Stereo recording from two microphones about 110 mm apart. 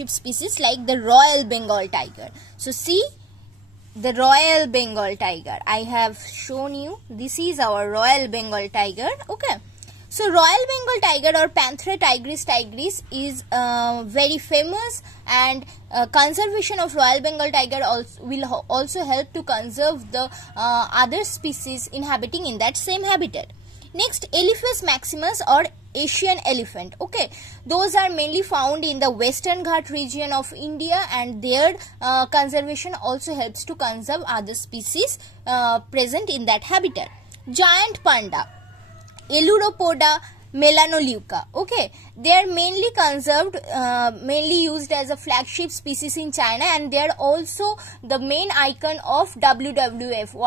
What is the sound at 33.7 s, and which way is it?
A woman's voice, 30° right (ahead or behind).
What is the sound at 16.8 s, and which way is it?
Speech, 35° right (ahead or behind).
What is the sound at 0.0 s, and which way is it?
A child's voice, 40° right (ahead or behind).